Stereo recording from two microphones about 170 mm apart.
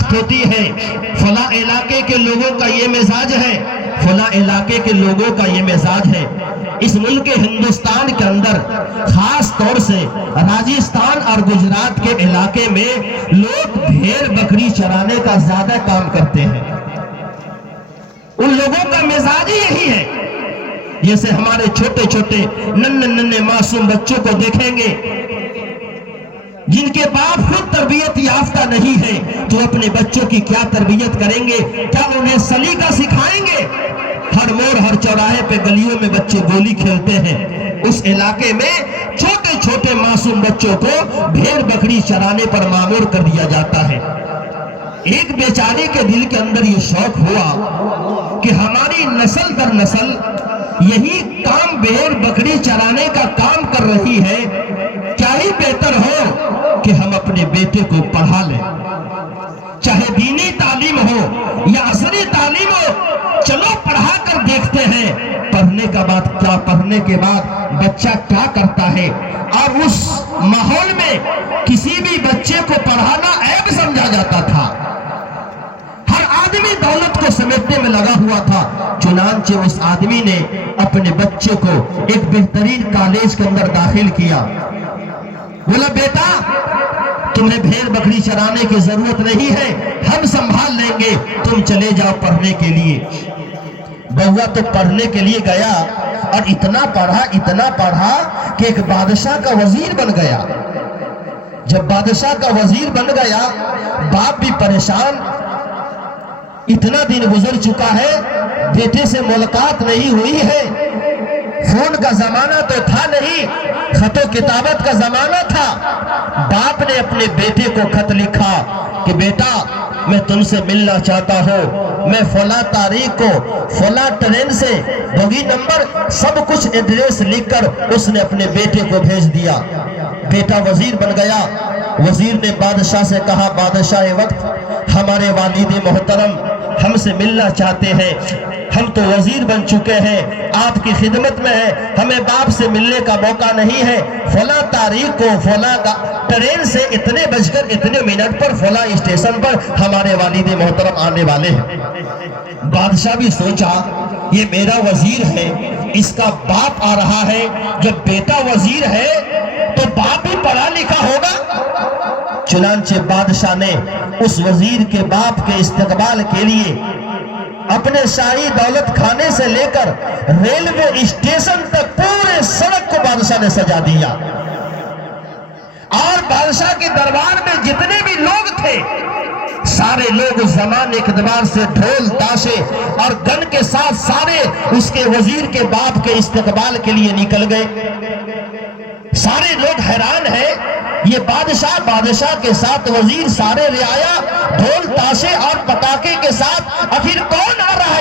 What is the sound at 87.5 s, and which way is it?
Speech, 65° right (ahead or behind).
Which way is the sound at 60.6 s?
65° right (ahead or behind).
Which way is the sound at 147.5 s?
65° right (ahead or behind).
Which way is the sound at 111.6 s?
65° right (ahead or behind).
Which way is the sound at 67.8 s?
60° right (ahead or behind).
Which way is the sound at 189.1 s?
70° right (ahead or behind).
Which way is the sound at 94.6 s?
65° right (ahead or behind).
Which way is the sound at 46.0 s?
65° right (ahead or behind).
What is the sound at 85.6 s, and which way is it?
Speech, 65° right (ahead or behind).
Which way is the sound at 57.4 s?
70° right (ahead or behind).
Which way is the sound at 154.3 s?
60° right (ahead or behind).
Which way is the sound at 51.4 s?
65° right (ahead or behind).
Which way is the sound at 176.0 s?
65° right (ahead or behind).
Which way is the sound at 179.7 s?
65° right (ahead or behind).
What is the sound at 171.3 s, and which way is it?
A man's voice, 65° right (ahead or behind).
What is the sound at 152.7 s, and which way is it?
A man's voice, 65° right (ahead or behind).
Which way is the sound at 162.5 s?
60° right (ahead or behind).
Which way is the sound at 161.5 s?
30° right (ahead or behind).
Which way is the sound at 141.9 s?
60° right (ahead or behind).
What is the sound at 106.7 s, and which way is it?
A man's voice, 60° right (ahead or behind).